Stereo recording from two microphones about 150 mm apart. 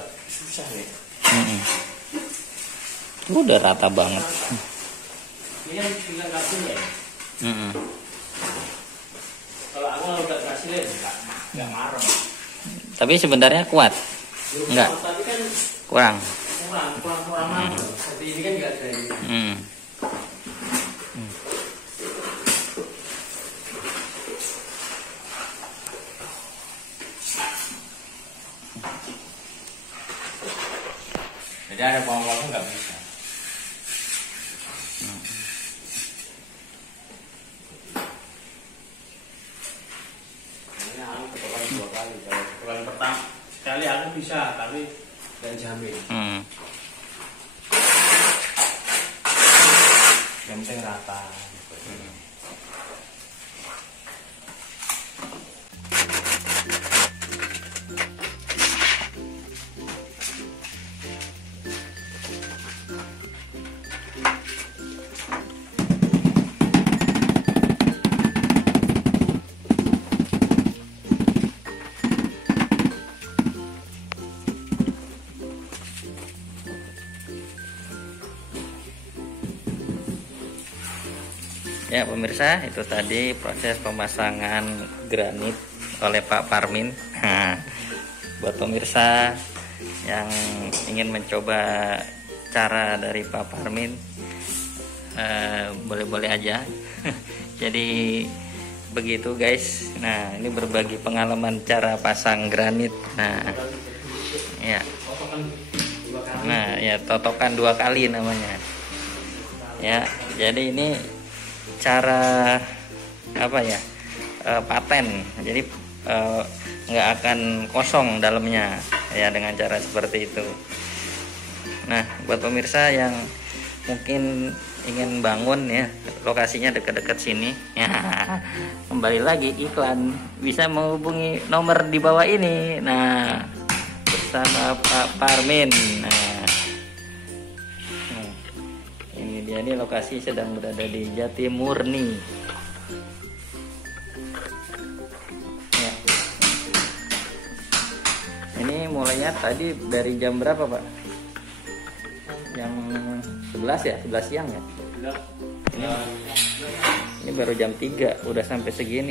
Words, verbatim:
susah ya. Mm-mm. Udah rata banget. Ini kan tinggal kasihnya. Mm-mm. Kalau aku udah kasihnya nggak nggak marah. Tapi sebenarnya kuat. Enggak. Tapi kan kurang. Kurang kurang kurang marah. Mm. Tapi ini kan nggak ada ini. Mm. Mm. Jadi ada bawang-bawang nggak bisa. Hmm. Ini aku ketukan dua kali. Kalau ketukan pertama kali aku bisa, tapi nggak jamin. Hmm. Yang penting rata. Hmm. Ya pemirsa, itu tadi proses pemasangan granit oleh Pak Parmin. Nah, buat pemirsa yang ingin mencoba cara dari Pak Parmin, boleh-boleh eh, aja. Jadi begitu guys. Nah, ini berbagi pengalaman cara pasang granit. Nah, ya, nah ya totokan dua kali namanya. Ya, jadi ini cara apa ya, e, paten, jadi nggak e, akan kosong dalamnya ya dengan cara seperti itu. Nah, buat pemirsa yang mungkin ingin bangun ya, lokasinya dekat-dekat sini ya, kembali lagi iklan, bisa menghubungi nomor di bawah ini. Nah, bersama Pak Parmin. Nah, ya, ini lokasi sedang berada di Jatimurni. Ya. Ini mulainya tadi dari jam berapa, Pak? Jam sebelas ya, sebelas siang ya. Ini, ini baru jam tiga, udah sampai segini.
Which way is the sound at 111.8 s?
15° right (ahead or behind).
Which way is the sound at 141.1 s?
15° right (ahead or behind).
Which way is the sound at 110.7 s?
25° right (ahead or behind).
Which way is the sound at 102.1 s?
20° right (ahead or behind).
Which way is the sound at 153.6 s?
20° right (ahead or behind).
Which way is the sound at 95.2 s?
Centre (ahead or behind).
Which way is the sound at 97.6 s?
5° right (ahead or behind).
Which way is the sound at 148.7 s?
15° right (ahead or behind).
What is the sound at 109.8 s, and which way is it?
Speech, 10° right (ahead or behind).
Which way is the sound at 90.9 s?
15° right (ahead or behind).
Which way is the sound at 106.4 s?
30° right (ahead or behind).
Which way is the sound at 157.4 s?
15° left (ahead or behind).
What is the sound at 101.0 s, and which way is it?
Speech, centre (ahead or behind).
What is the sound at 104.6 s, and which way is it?
Speech, 20° right (ahead or behind).